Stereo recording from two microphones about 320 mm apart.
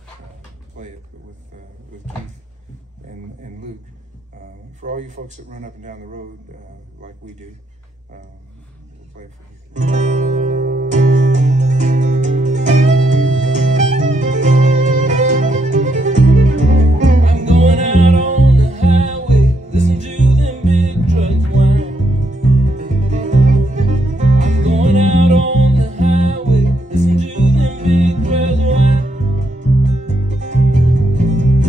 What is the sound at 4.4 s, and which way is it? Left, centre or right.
A man's voice, right.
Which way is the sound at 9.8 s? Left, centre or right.
Right.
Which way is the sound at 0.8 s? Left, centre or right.
Right.